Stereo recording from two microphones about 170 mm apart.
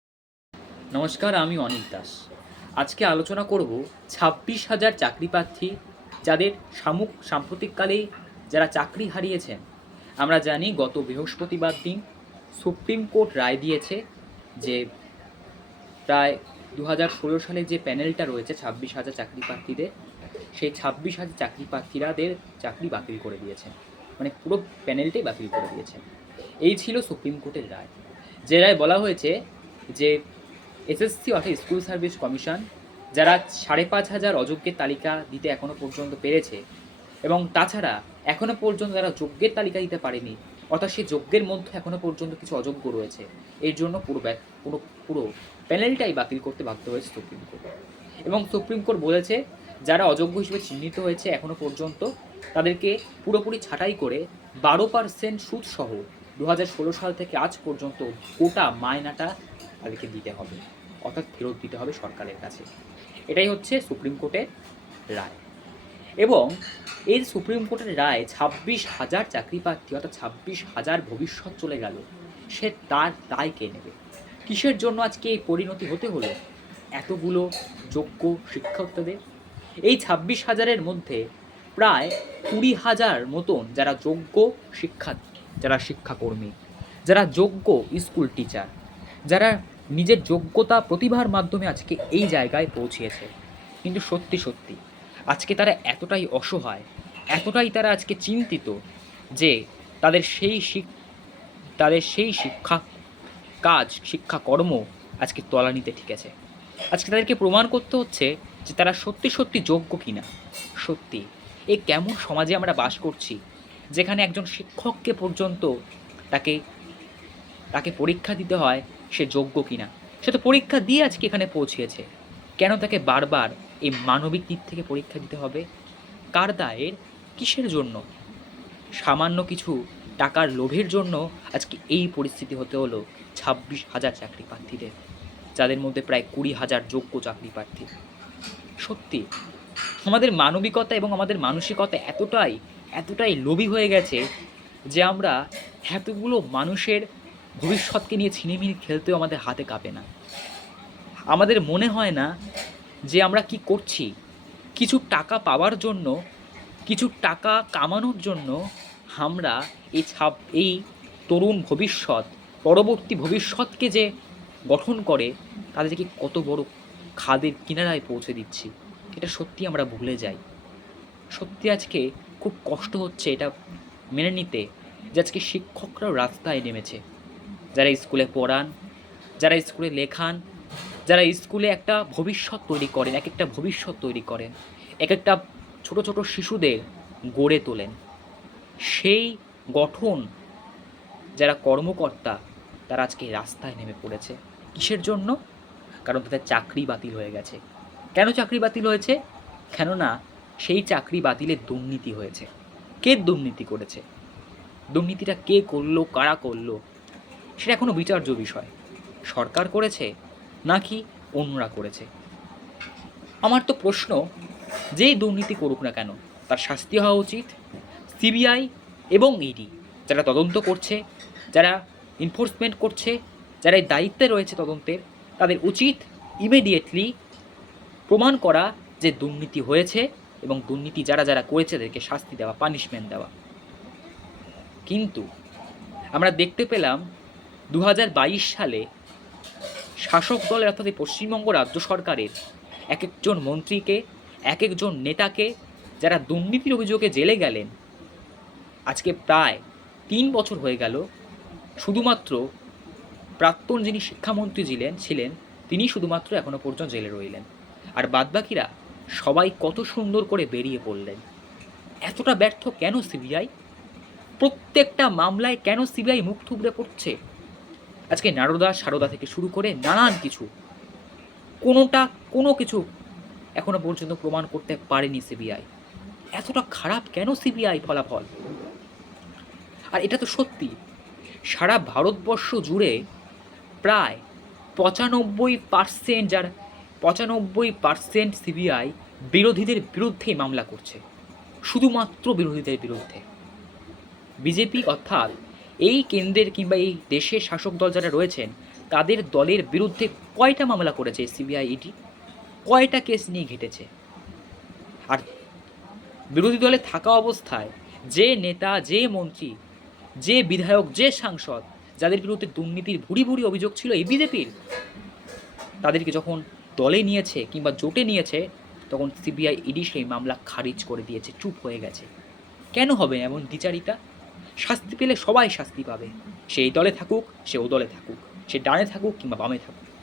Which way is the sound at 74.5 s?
5° left (ahead or behind).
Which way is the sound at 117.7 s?
5° right (ahead or behind).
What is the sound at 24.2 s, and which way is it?
Speech, centre (ahead or behind).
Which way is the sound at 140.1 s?
Centre (ahead or behind).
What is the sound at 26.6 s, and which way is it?
Speech, 5° right (ahead or behind).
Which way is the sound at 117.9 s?
5° right (ahead or behind).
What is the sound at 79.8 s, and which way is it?
A man's voice, centre (ahead or behind).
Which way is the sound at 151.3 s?
5° right (ahead or behind).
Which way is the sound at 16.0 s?
5° right (ahead or behind).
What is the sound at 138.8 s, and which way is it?
Speech, centre (ahead or behind).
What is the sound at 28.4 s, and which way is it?
Speech, centre (ahead or behind).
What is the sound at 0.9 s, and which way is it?
Speech, centre (ahead or behind).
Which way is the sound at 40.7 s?
25° right (ahead or behind).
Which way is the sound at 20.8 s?
5° right (ahead or behind).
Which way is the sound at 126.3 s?
Centre (ahead or behind).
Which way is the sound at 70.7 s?
5° right (ahead or behind).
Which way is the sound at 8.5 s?
Centre (ahead or behind).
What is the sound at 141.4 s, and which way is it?
Speech, 5° right (ahead or behind).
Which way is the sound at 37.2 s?
5° right (ahead or behind).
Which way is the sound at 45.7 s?
Centre (ahead or behind).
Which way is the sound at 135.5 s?
Centre (ahead or behind).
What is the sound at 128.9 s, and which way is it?
Speech, centre (ahead or behind).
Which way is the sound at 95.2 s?
Centre (ahead or behind).